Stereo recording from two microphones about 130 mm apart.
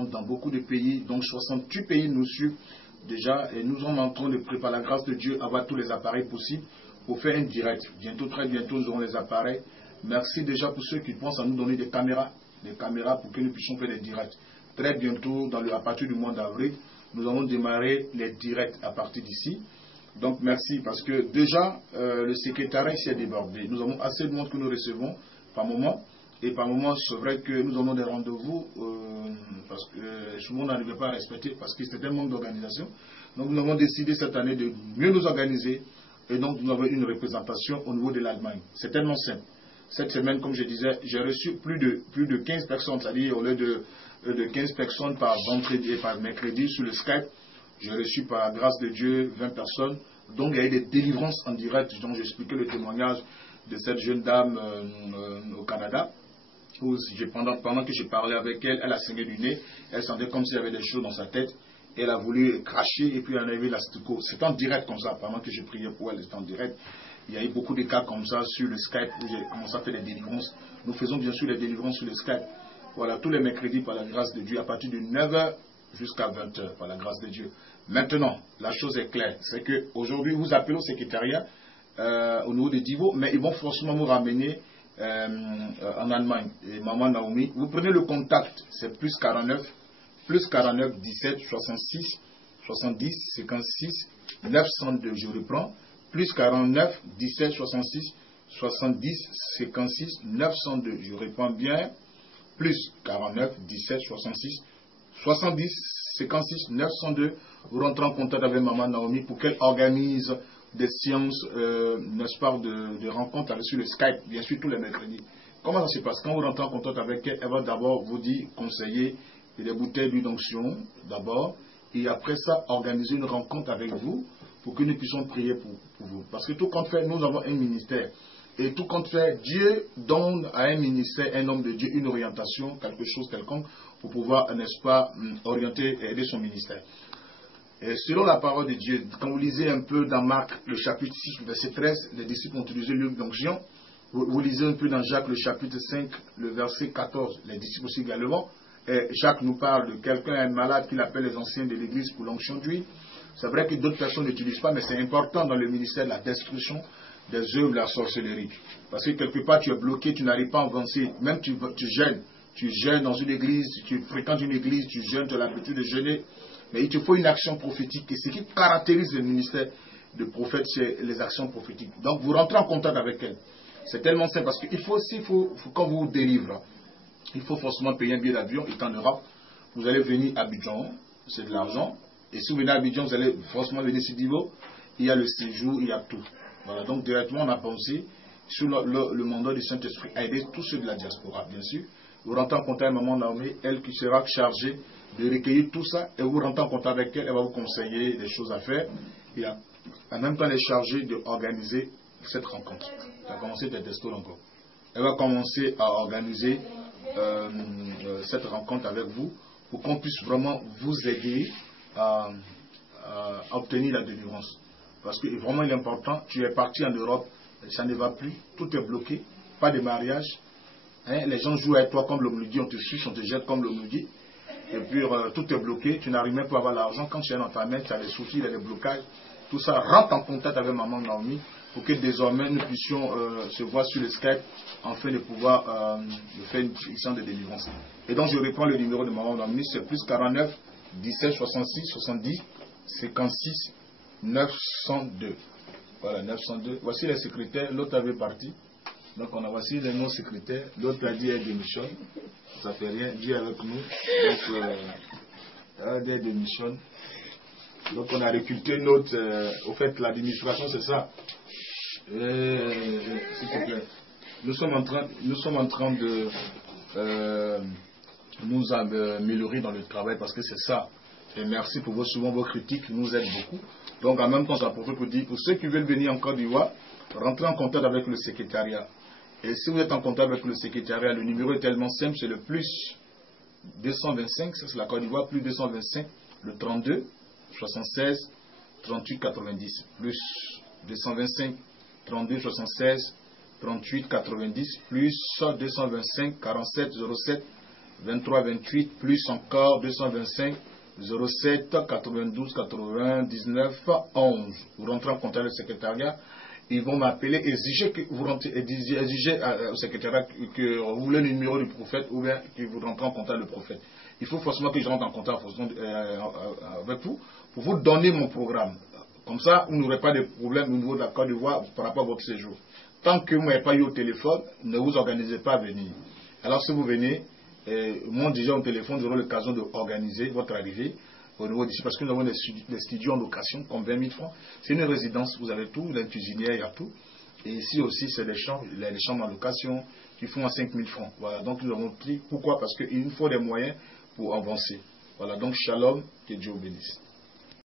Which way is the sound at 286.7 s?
Centre (ahead or behind).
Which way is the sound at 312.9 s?
Centre (ahead or behind).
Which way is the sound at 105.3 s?
Centre (ahead or behind).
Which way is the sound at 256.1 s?
50° right (ahead or behind).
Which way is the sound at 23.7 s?
Centre (ahead or behind).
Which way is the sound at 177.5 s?
Centre (ahead or behind).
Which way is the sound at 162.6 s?
Centre (ahead or behind).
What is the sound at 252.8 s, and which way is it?
Speech, 30° right (ahead or behind).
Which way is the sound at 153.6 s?
Centre (ahead or behind).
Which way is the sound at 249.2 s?
90° right.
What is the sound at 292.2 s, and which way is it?
A man's voice, centre (ahead or behind).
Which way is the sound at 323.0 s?
Centre (ahead or behind).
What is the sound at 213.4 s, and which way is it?
A man's voice, centre (ahead or behind).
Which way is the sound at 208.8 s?
Centre (ahead or behind).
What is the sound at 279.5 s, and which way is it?
A man's voice, centre (ahead or behind).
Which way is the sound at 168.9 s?
Centre (ahead or behind).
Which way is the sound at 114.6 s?
Centre (ahead or behind).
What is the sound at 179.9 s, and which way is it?
A man's voice, centre (ahead or behind).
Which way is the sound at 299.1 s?
Centre (ahead or behind).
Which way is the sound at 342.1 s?
Centre (ahead or behind).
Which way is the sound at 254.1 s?
Centre (ahead or behind).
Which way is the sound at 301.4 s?
Centre (ahead or behind).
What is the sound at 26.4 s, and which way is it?
A man's voice, centre (ahead or behind).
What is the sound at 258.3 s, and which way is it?
A man's voice, centre (ahead or behind).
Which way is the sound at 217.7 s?
Centre (ahead or behind).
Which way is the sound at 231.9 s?
Centre (ahead or behind).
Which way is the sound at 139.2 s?
Centre (ahead or behind).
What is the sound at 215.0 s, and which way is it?
A man's voice, centre (ahead or behind).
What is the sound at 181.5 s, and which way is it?
A man's voice, centre (ahead or behind).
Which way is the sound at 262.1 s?
Centre (ahead or behind).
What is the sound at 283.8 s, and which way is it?
A man's voice, centre (ahead or behind).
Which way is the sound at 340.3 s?
Centre (ahead or behind).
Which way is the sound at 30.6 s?
Centre (ahead or behind).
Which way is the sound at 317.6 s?
Centre (ahead or behind).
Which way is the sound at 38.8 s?
Centre (ahead or behind).